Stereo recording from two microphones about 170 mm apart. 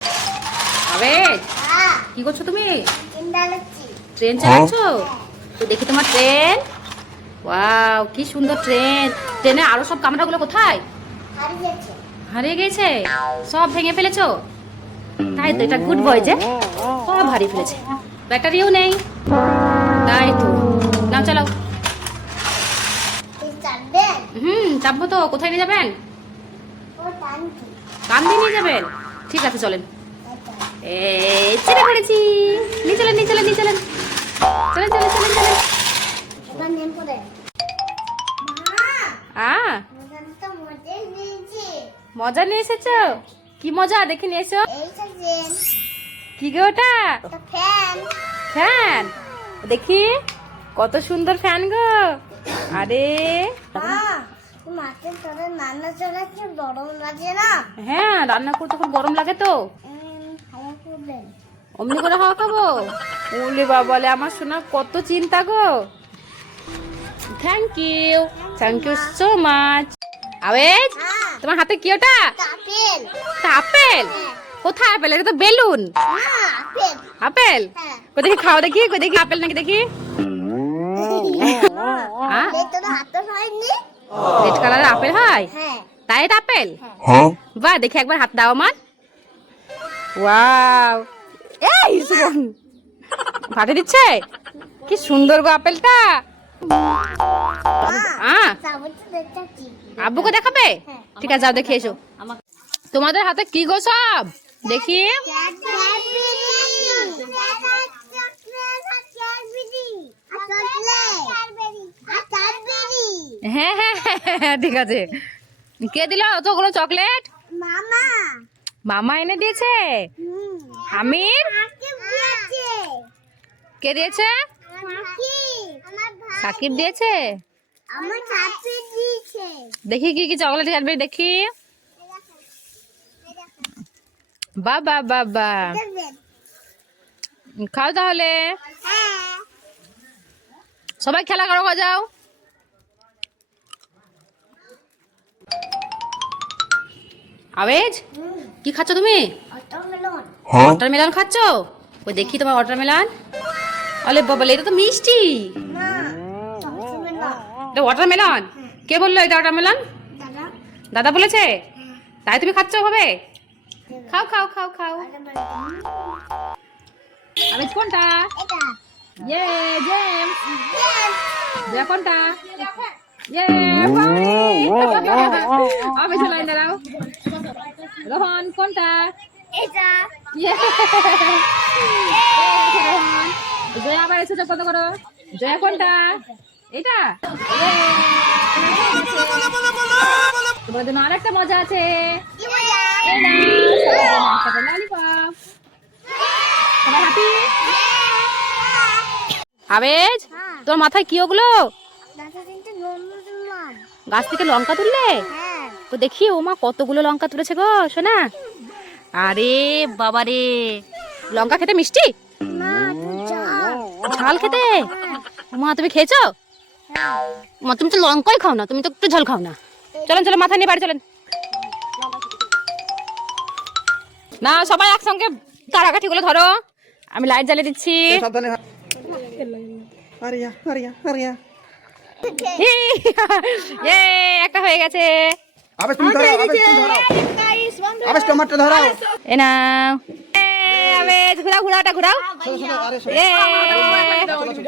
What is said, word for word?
আবেদ কি করছো তুমি? ট্রেন চালাচ্ছো? তো দেখি তোমার ট্রেন। ওয়াও কি সুন্দর ট্রেন। ট্রেনে আরো সব কামরাগুলো কোথায়? হারিয়ে গেছে। সব ভেঙে ফেলেছো? তাই তো, এটা গুড বয় যে সব হারিয়ে ফেলেছে। ব্যাটারিও নেই। তাই তো, নাও চালাও। হুম চাপবো তো। কোথায় নিয়ে যাবেন? কান্দি নিয়ে যাবেন? ঠিক আছে চলেন। এই চেপে পড়েছি। নিয়ে চলেন নিয়ে চলেন নিয়ে চলেন চলেন চলেন চলেন চলেন। মজা নিয়ে এসেছো? কি মজা দেখে নিয়ে এসো। কি গো ওটা? ফ্যান। দেখি কত সুন্দর ফ্যান গো। আরে হ্যাঁ রান্না করতে খুব গরম লাগে তো। অমনি করে হাওয়া খাবো? ওলে বাবালে আমার সোনা কত চিন্তা গো। Thank you thank you so much. আবেদ তোমার হাতে কি ওটা? আপেল। কোথায় আপেল? এটা তো বেলুন। আপেল কই দেখি, খাও দেখি। কই দেখি আপেল নাকি দেখি। রেড কালারের আপেল হয়? তাই এটা আপেল? বাহ দেখি একবার হাত দাও আমার। ওয়াও এই শুন ফাটে দিচ্ছে। কি সুন্দর গো আপেলটা। আব্বুকে দেখাবে? ঠিক আছে যাও দেখে এসো। তোমাদের হাতে কি গো সব দেখি? হ্যাঁ হ্যাঁ ঠিক আছে। কে দিল অতগুলো চকলেট? মামা। মামা এনে দিয়েছে? আমির কে দিয়েছে? সাকিব দিয়েছে। দেখি কি কি চকলেট ক্যাডবেরি দেখি। বাবা বাবা খাও তাহলে। সবাই খেলা করো যাও। আবেজ কি খাচ্ছ তুমি? ওয়াটারমেলন খাচ্ছ? ওই দেখি তোমার ওয়াটারমেলন। আরে বাবা এটা তো মিষ্টি। এটা ওয়াটারমেলন? কে বললো এটা ওয়াটারমেলন? দাদা বলেছে? তাই তুমি খাচ্ছ হবে? খাও খাও খাও খাও। আবেজ কোনটা? ইয়ে জেমস। এটা কোনটা? ইয়ে আবেজ লাইন দাও। রোহন কোনটা? এটা। জয়া আবার এসেছে কত করো। জয়া কোনটা? এটা। তোমার জন্য আরেকটা মজা আছে। আবেজ তোর মাথায় কি ওগুলো? গাছ থেকে লঙ্কা তুললে? তো দেখি ও মা কতগুলো লঙ্কা তুলেছে গো সোনা। আরে বাবারে লঙ্কা খেতে মিষ্টি? ঝাল খেতে? মা তুমি খেয়েছো? মা তুমি তো লঙ্কাই খাও না, তুমি তো একটু ঝাল খাও না। চলেন চলো মাথা নিয়ে বাড়ি চলেন। না সবাই একসঙ্গে তারাকাঠি গুলো ধরো। আমি লাইট জ্বালিয়ে দিচ্ছি। একটা হয়ে গেছে। ঘুরাও ঘুরাওটা ঘুরাও।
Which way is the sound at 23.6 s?
20° left (ahead or behind).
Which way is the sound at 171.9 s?
20° right (ahead or behind).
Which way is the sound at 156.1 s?
Centre (ahead or behind).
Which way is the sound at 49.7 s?
15° right (ahead or behind).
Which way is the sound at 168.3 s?
Centre (ahead or behind).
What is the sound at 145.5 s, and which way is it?
Music, centre (ahead or behind).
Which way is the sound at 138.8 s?
10° left (ahead or behind).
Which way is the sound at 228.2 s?
5° left (ahead or behind).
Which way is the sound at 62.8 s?
Centre (ahead or behind).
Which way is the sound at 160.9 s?
Centre (ahead or behind).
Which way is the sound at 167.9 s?
20° right (ahead or behind).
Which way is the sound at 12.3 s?
Centre (ahead or behind).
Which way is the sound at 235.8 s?
10° left (ahead or behind).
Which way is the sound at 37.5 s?
Centre (ahead or behind).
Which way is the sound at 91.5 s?
10° right (ahead or behind).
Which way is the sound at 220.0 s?
5° left (ahead or behind).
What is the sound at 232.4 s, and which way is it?
A child's voice, 5° right (ahead or behind).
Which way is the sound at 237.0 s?
40° left (ahead or behind).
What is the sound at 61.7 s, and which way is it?
Speech, 5° right (ahead or behind).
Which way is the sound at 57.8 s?
10° right (ahead or behind).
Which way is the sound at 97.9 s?
20° left (ahead or behind).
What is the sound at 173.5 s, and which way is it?
A child's voice, 20° right (ahead or behind).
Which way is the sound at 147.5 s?
Centre (ahead or behind).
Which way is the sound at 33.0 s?
5° right (ahead or behind).